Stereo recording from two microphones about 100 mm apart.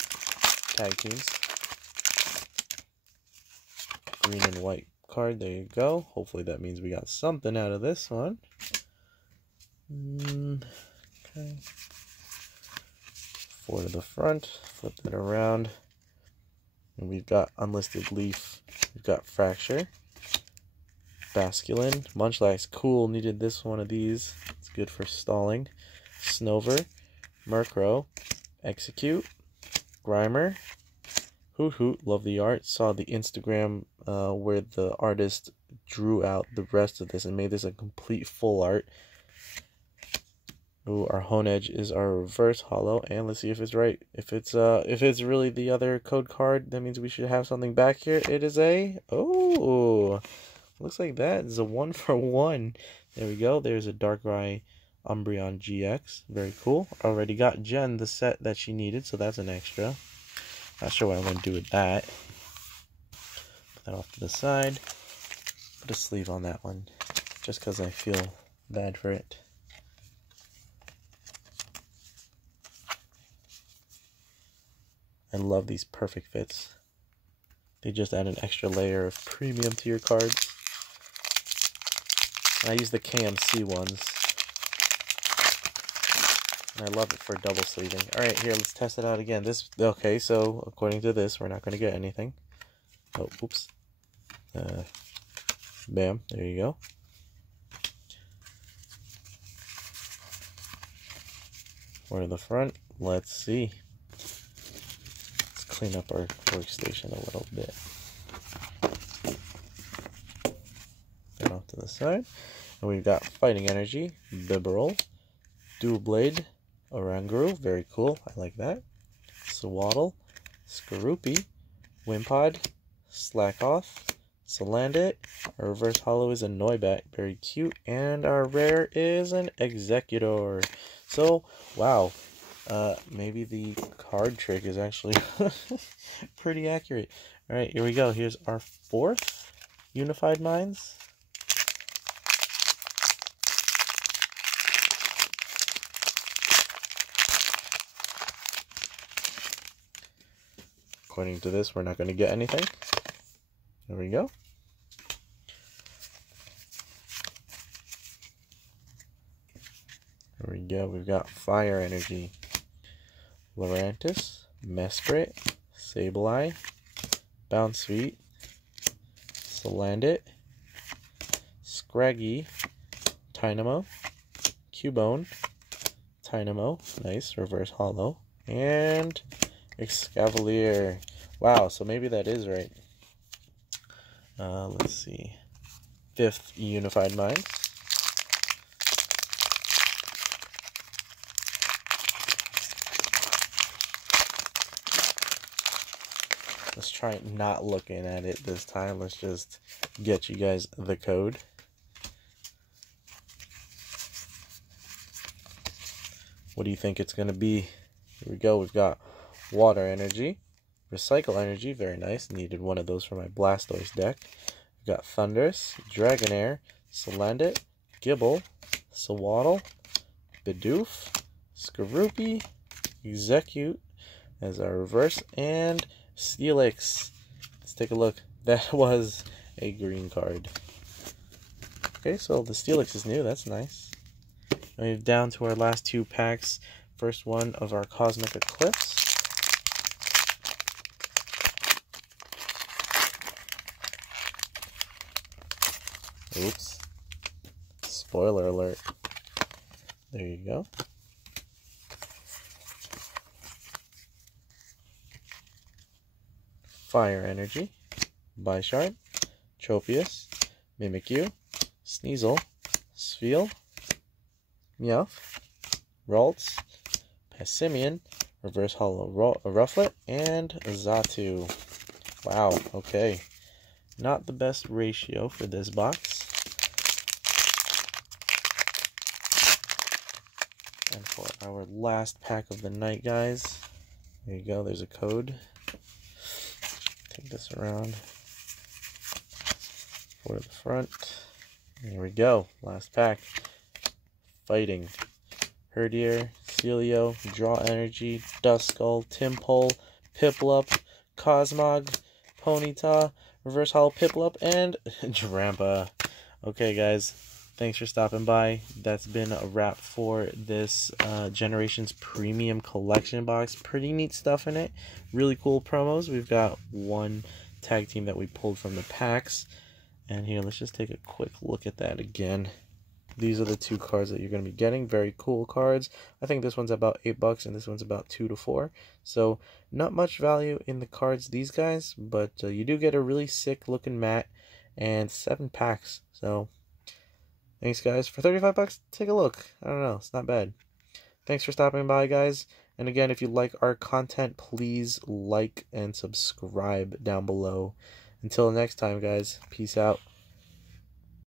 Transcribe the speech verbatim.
tag teams. Green and white card. There you go. Hopefully that means we got something out of this one. Mm, okay. Four to the front. Flip that around. And we've got Unlisted Leaf. We've got Fracture. Basculin. Munchlax. Cool. Needed this one of these. It's good for stalling. Snover. Murkrow. Execute. Grimer. Hoot Hoot. Love the art. Saw the Instagram uh, where the artist drew out the rest of this and made this a complete full art. Ooh, our Honedge is our reverse holo, and let's see if it's right. If it's uh, if it's really the other code card, that means we should have something back here. It is a oh, looks like that is a one for one. There we go. There's a Darkrai Umbreon G X. Very cool. Already got Jen the set that she needed, so that's an extra. Not sure what I'm gonna do with that. Put that off to the side. Put a sleeve on that one, just because I feel bad for it. I love these perfect fits. They just add an extra layer of premium to your cards. And I use the K M C ones. And I love it for double sleeving. Alright, here, let's test it out again. This okay, so according to this, we're not going to get anything. Oh, oops. Uh, bam, there you go. Four to the front. Let's see. Clean up our workstation a little bit. Get off to the side. And we've got Fighting Energy, Bibarel, Doublade, Oranguru, very cool, I like that. Swaddle, Skorupi, Wimpod, Slackoth, Salandit. Our reverse holo is a Noibat, very cute. And our rare is an Executor. So, wow. Uh, maybe the card trick is actually pretty accurate. Alright, here we go. Here's our fourth Unified Minds. According to this, we're not going to get anything. There we go. There we go. We've got Fire Energy. Lurantis, Mesprit, Sableye, Bounsweet, Salandit, Scraggy, Tynamo, Cubone, Tynamo, nice, reverse holo, and Excavalier. Wow, so maybe that is right. Uh, let's see. Fifth Unified Minds. Let's try not looking at it this time. Let's just get you guys the code. What do you think it's going to be? Here we go. We've got Water Energy, Recycle Energy, very nice. Needed one of those for my Blastoise deck. We've got Thundurus, Dragonair, Salandit, Gible, Sewaddle, Bidoof, Skorupi, Execute as our reverse, and Steelix. Let's take a look. That was a green card. Okay, so the Steelix is new. That's nice. And we're down to our last two packs. First one of our Cosmic Eclipse. Oops. Spoiler alert. There you go. Fire Energy, Bisharp, Tropius, Mimikyu, Sneasel, Spheal, Meowth, Ralts, Passimian, Reverse Hollow Rufflet, and Xatu. Wow, okay. Not the best ratio for this box. And for our last pack of the night, guys, there you go, there's a code. Take this around for the front. There we go. Last pack. Fighting. Herdier, Celio, Draw Energy, Duskull, Tympole, Piplup, Cosmog, Ponyta, Reverse Hollow Piplup, and Drampa. Okay, guys. Thanks for stopping by. That's been a wrap for this uh, Generations Premium Collection box. Pretty neat stuff in it. Really cool promos. We've got one tag team that we pulled from the packs. And here, let's just take a quick look at that again. These are the two cards that you're going to be getting. Very cool cards. I think this one's about eight bucks and this one's about two to four. So not much value in the cards, these guys, but uh, you do get a really sick looking mat and seven packs. So thanks, guys. For thirty-five bucks, take a look. I don't know. It's not bad. Thanks for stopping by, guys. And again, if you like our content, please like and subscribe down below. Until next time, guys. Peace out.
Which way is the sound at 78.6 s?
10° left (ahead or behind).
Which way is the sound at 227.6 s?
65° left (ahead or behind).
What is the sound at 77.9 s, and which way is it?
Speech, 50° left (ahead or behind).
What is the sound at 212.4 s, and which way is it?
Speech, 75° left (ahead or behind).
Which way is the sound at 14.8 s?
15° left (ahead or behind).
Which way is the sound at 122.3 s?
55° left (ahead or behind).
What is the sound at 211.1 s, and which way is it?
Speech, 40° left (ahead or behind).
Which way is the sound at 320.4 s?
60° left (ahead or behind).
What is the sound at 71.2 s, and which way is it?
Scissors, centre (ahead or behind).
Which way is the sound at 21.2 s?
5° right (ahead or behind).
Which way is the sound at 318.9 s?
40° left (ahead or behind).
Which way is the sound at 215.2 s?
35° left (ahead or behind).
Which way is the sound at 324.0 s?
40° left (ahead or behind).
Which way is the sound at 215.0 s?
50° left (ahead or behind).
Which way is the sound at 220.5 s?
40° left (ahead or behind).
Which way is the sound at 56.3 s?
35° left (ahead or behind).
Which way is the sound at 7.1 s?
50° left (ahead or behind).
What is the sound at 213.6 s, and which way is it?
Speech, 15° right (ahead or behind).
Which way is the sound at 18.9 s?
40° left (ahead or behind).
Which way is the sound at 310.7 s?
55° left (ahead or behind).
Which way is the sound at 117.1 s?
40° left (ahead or behind).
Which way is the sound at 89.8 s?
35° left (ahead or behind).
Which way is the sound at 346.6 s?
45° left (ahead or behind).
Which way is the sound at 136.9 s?
50° left (ahead or behind).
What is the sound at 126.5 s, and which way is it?
Speech, 35° left (ahead or behind).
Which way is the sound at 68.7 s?
50° left (ahead or behind).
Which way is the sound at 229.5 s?
40° left (ahead or behind).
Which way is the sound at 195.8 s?
20° right (ahead or behind).